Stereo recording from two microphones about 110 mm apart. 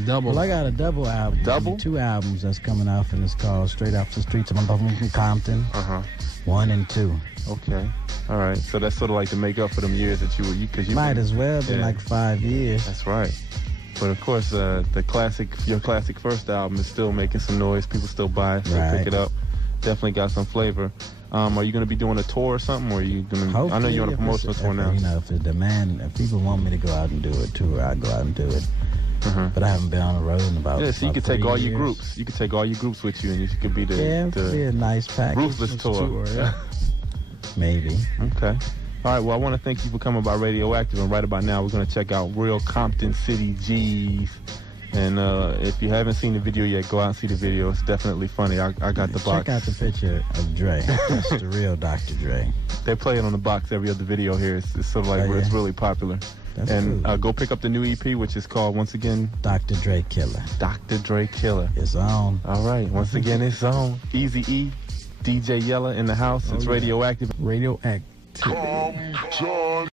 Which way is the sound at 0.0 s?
35° right (ahead or behind).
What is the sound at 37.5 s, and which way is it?
Speech, 35° right (ahead or behind).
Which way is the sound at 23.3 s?
35° right (ahead or behind).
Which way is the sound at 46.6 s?
35° right (ahead or behind).